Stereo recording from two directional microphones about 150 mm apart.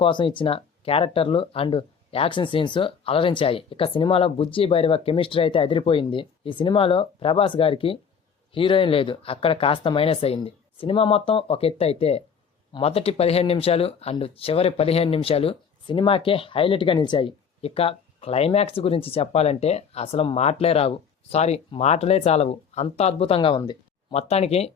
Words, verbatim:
కోసం ఇచ్చిన క్యారెక్టర్లు అండ్ యాక్షన్ సీన్స్ అలరించాయి. ఇక సినిమాలో బుజ్జి భైరవ కెమిస్ట్రీ అయితే అదిరిపోయింది. ఈ సినిమాలో ప్రభాస్ గారికి హీరోయిన్ లేదు, అక్కడ కాస్త మైనస్ అయింది. సినిమా మొత్తం ఒక ఎత్తు అయితే మొదటి పదిహేను నిమిషాలు అండ్ చివరి పదిహేను నిమిషాలు సినిమాకే హైలైట్గా నిలిచాయి. ఇక క్లైమాక్స్ గురించి చెప్పాలంటే అసలు మాటలే రావు, సారీ మాటలే చాలవు, అంత అద్భుతంగా ఉంది. మొత్తానికి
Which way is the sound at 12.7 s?
40° left (ahead or behind).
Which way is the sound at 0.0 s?
35° left (ahead or behind).